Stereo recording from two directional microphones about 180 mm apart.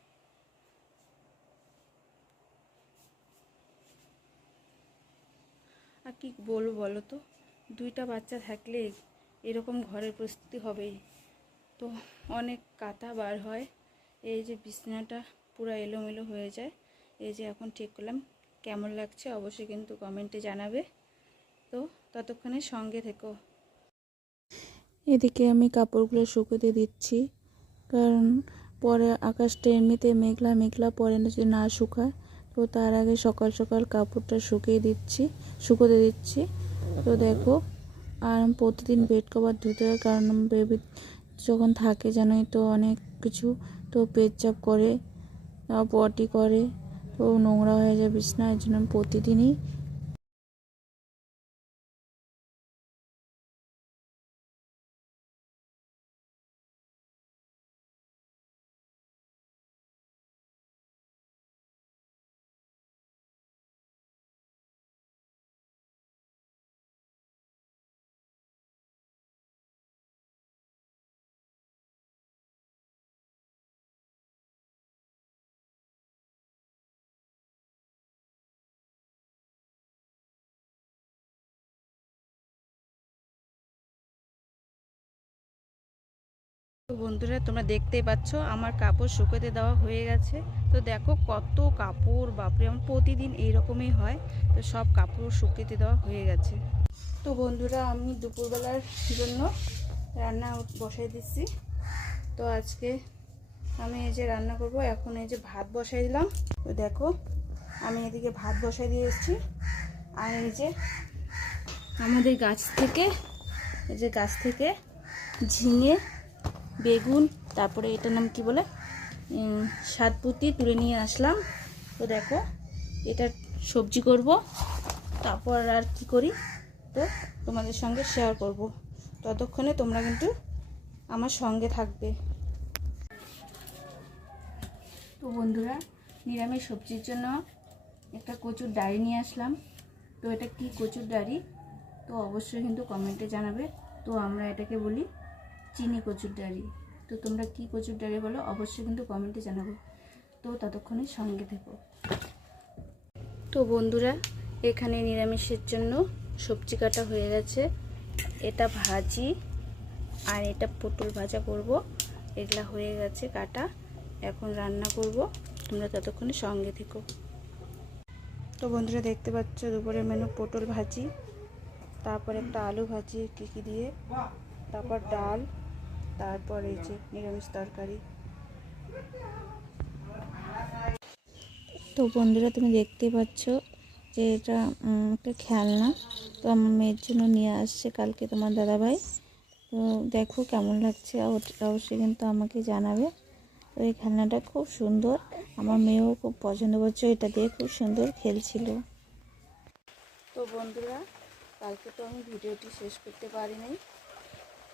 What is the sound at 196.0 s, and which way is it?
Speech, 15° right (ahead or behind).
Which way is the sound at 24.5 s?
40° right (ahead or behind).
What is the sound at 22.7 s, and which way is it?
A woman's voice, 5° right (ahead or behind).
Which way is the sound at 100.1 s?
20° left (ahead or behind).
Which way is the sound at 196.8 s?
40° right (ahead or behind).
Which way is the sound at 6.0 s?
Centre (ahead or behind).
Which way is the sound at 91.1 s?
5° left (ahead or behind).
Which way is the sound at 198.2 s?
20° right (ahead or behind).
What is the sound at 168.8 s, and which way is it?
Speech, centre (ahead or behind).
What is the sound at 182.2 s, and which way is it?
Speech, 25° right (ahead or behind).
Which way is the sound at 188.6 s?
25° right (ahead or behind).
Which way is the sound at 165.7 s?
10° left (ahead or behind).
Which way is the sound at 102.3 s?
5° left (ahead or behind).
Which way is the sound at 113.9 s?
20° left (ahead or behind).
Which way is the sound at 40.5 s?
30° right (ahead or behind).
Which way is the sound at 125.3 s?
20° left (ahead or behind).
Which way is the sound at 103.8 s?
5° left (ahead or behind).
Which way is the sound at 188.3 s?
5° right (ahead or behind).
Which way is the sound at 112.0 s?
50° left (ahead or behind).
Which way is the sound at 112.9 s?
25° left (ahead or behind).